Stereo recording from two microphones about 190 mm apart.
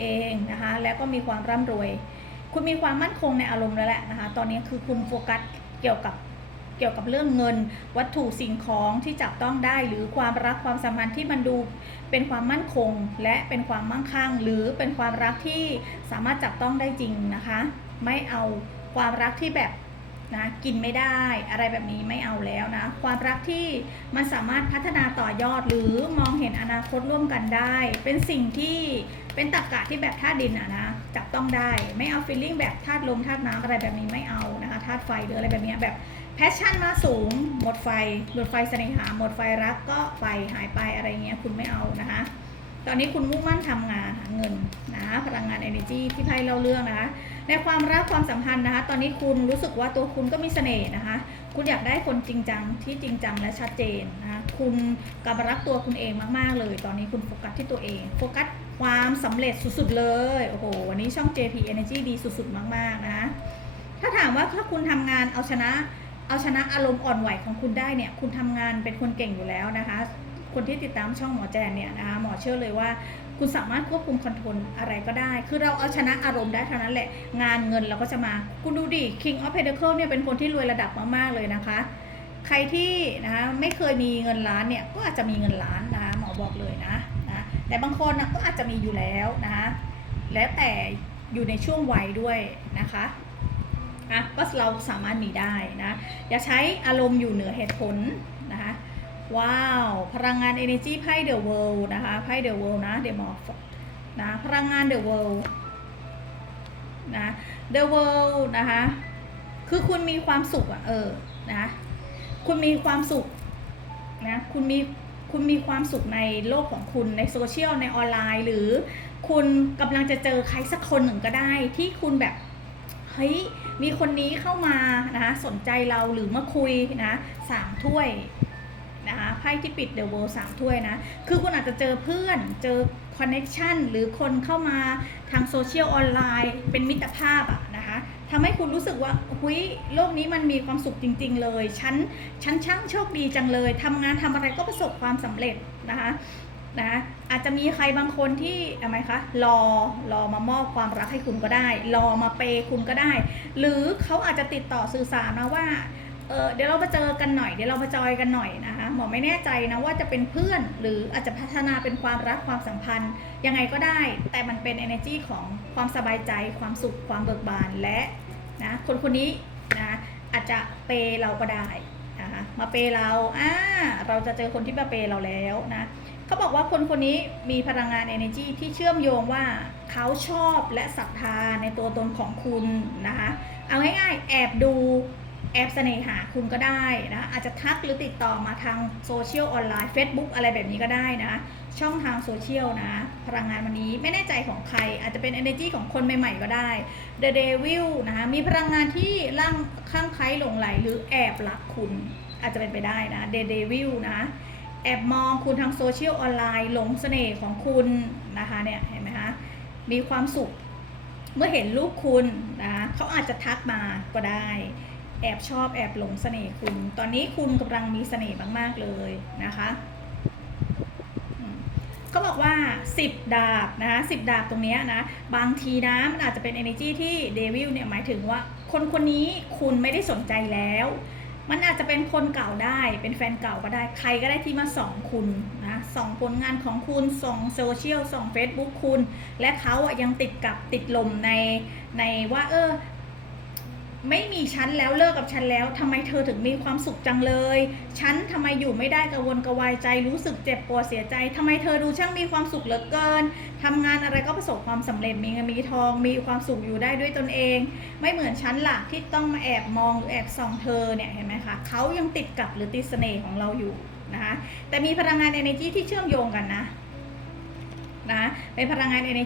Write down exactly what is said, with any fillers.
เองนะคะแล้วก็มีความร่ำรวยคุณมีความมั่นคงในอารมณ์แล้วแหละนะคะตอนนี้คือคุณโฟกัสเกี่ยวกับเกี่ยวกับเรื่องเงินวัตถุสิ่งของที่จับต้องได้หรือความรักความสัมพันธ์ที่มันดูเป็นความมั่นคงและเป็นความมั่งคั่งหรือเป็นความรักที่สามารถจับต้องได้จริงนะคะไม่เอาความรักที่แบบนะกินไม่ได้อะไรแบบนี้ไม่เอาแล้วนะความรักที่มันสามารถพัฒนาต่อยอดหรือมองเห็นอนาคตร่วมกันได้เป็นสิ่งที่เป็นตรรกะที่แบบธาตุดินอะนะจับต้องได้ไม่เอาฟีลลิ่งแบบธาตุลมธาตุน้ำอะไรแบบนี้ไม่เอานะคะธาตุไฟหรืออะไรแบบนี้แบบแพชชั่นมาสูงหมดไฟหมดไฟเสน่หาหมดไฟรักก็ไฟหายไปอะไรเงี้ยคุณไม่เอานะคะตอนนี้คุณมุ่งมั่นทำงานหาเงินนะพลังงาน energy ที่ไพ่เล่าเรื่องนะคะในความรักความสัมพันธ์นะคะตอนนี้คุณรู้สึกว่าตัวคุณก็มีเสน่ห์นะคะคุณอยากได้คนจริงจังที่จริงจังและชัดเจนนะคะคุณกำลังรักตัวคุณเองมากๆเลยตอนนี้คุณโฟกัสที่ตัวเองโฟกัสความสำเร็จสุดๆเลยโอ้โหวันนี้ช่อง เจ พี Energy ดีสุดๆมากๆนะคะถ้าถามว่าถ้าคุณทำงานเอาชนะเอาชนะอารมณ์อ่อนไหวของคุณได้เนี่ยคุณทำงานเป็นคนเก่งอยู่แล้วนะคะคนที่ติดตามช่องหมอแจนเนี่ยนะคะหมอเชื่อเลยว่าคุณสามารถควบคุมคอนโทรลอะไรก็ได้คือเราเอาชนะอารมณ์ได้เท่านั้นแหละงานเงินเราก็จะมาคุณดูดิ King of Pentacles เนี่ยเป็นคนที่รวยระดับมากๆเลยนะคะใครที่นะคะไม่เคยมีเงินล้านเนี่ยก็อาจจะมีเงินล้านนะคะหมอบอกเลยนะนะแต่บางคนนะก็อาจจะมีอยู่แล้วนะคะแล้วแต่อยู่ในช่วงวัยด้วยนะคะอ่ะก็เราสามารถมีได้นะอย่าใช้อารมณ์อยู่เหนือเหตุผลนะคะว้าวพลังงาน energy ไพ่ The World นะคะไพ่ The World นะเดี๋ยวหมอนะพลังงาน The World นะ The World นะคะคือคุณมีความสุขอ่ะเออนะคุณมีความสุขนะคุณมีคุณมีความสุขในโลกของคุณในโซเชียลในออนไลน์หรือคุณกำลังจะเจอใครสักคนหนึ่งก็ได้ที่คุณแบบเฮ้ยมีคนนี้เข้ามานะคะสนใจเราหรือมาคุยนะสามถ้วยนะคะไพ่ที่ปิด The World สามถ้วยนะคือคุณอาจจะเจอเพื่อนเจอคอนเนคชั่นหรือคนเข้ามาทางโซเชียลออนไลน์เป็นมิตรภาพอะนะคะทำให้คุณรู้สึกว่าหุยโลกนี้มันมีความสุขจริงๆเลยฉันฉันช่างโชคดีจังเลยทำงานทำอะไรก็ประสบความสำเร็จนะคะนะอาจจะมีใครบางคนที่อะไรคะรอรอมามอบความรักให้คุณก็ได้รอมาเปย์คุณก็ได้หรือเขาอาจจะติดต่อสื่อสารนะว่าเออเดี๋ยวเรามาเจอกันหน่อยเดี๋ยวเรามาจอยกันหน่อยนะคะหมอไม่แน่ใจนะว่าจะเป็นเพื่อนหรืออาจจะพัฒนาเป็นความรักความสัมพันธ์ยังไงก็ได้แต่มันเป็น energy ของความสบายใจความสุขความเบิกบานและนะคนคนนี้นะอาจจะเปย์เราก็ได้นะคะมาเปย์เราอ่าเราจะเจอคนที่มาเปย์เราแล้วนะเขาบอกว่าคนคนนี้มีพลังงาน energy ที่เชื่อมโยงว่าเขาชอบและศรัทธาในตัวตนของคุณนะคะเอาง่ายๆแอบดูแอบเสน่หาคุณก็ได้นะอาจจะทักหรือติดต่อมาทางโซเชียลออนไลน์ Facebook อะไรแบบนี้ก็ได้นะช่องทางโซเชียลนะพลังงานวันนี้ไม่แน่ใจของใครอาจจะเป็น energy ของคนใหม่ๆก็ได้ The Devil นะคะมีพลังงานที่ร่างข้างใครหลงไหลหรือแอบรักคุณอาจจะเป็นไปได้นะ The Devil นะแอบมองคุณทางโซเชียลออนไลน์หลงเสน่ห์ของคุณนะคะเนี่ยเห็นไหมคะมีความสุขเมื่อเห็นรูปคุณนะเขาอาจจะทักมาก็ได้แอบชอบแอบหลงเสน่ห์คุณตอนนี้คุณกำลังมีเสน่ห์มากๆเลยนะคะก็บอกว่าสิบดาบนะคะสิบดาบตรงนี้นะบางทีนะมันอาจจะเป็น energy ที่ Devil เนี่ยหมายถึงว่าคนคนนี้คุณไม่ได้สนใจแล้วมันอาจจะเป็นคนเก่าได้เป็นแฟนเก่าก็ได้ใครก็ได้ที่มาส่องคุณนะส่องผลงานของคุณส่องโซเชียลส่อง Facebook คุณและเขาอะยังติดกับติดลมในในว่าเออไม่มีฉันแล้วเลิกกับฉันแล้วทำไมเธอถึงมีความสุขจังเลยฉันทำไมอยู่ไม่ได้กระวนกระวายใจรู้สึกเจ็บปวดเสียใจทำไมเธอดูช่างมีความสุขเหลือเกินทำงานอะไรก็ประสบความสำเร็จมีเงินมีทองมีความสุขอยู่ได้ด้วยตนเองไม่เหมือนฉันล่ะที่ต้องมาแอบมองหรือแอบส่องเธอเนี่ยเห็นไหมคะเขายังติดกับหรือติดเสน่ห์ของเราอยู่นะคะแต่มีพลังงาน energy ที่เชื่อมโยงกันนะนะเป็นพลังงาน energy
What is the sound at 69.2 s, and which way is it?
A woman's voice, 45° left (ahead or behind).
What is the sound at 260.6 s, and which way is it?
A woman's voice, 45° left (ahead or behind).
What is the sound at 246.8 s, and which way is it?
A woman's voice, 45° left (ahead or behind).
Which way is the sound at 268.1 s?
50° left (ahead or behind).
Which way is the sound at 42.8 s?
50° left (ahead or behind).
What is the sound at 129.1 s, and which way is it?
A woman's voice, 45° left (ahead or behind).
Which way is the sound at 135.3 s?
55° left (ahead or behind).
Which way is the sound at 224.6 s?
45° left (ahead or behind).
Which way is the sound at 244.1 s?
45° left (ahead or behind).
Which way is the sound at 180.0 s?
45° left (ahead or behind).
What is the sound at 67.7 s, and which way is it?
A woman's voice, 45° left (ahead or behind).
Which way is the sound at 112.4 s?
50° left (ahead or behind).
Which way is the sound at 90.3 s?
40° left (ahead or behind).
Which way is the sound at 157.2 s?
45° left (ahead or behind).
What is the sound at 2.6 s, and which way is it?
A woman's voice, 45° left (ahead or behind).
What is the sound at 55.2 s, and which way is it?
A woman's voice, 45° left (ahead or behind).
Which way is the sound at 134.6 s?
45° left (ahead or behind).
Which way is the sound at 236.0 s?
50° left (ahead or behind).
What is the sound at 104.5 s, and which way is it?
A woman's voice, 45° left (ahead or behind).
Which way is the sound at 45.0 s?
45° left (ahead or behind).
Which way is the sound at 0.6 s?
45° left (ahead or behind).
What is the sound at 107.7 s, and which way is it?
A woman's voice, 45° left (ahead or behind).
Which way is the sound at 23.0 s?
45° left (ahead or behind).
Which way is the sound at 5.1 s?
50° left (ahead or behind).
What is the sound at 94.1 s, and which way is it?
A woman's voice, 45° left (ahead or behind).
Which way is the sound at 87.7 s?
35° left (ahead or behind).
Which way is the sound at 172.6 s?
45° left (ahead or behind).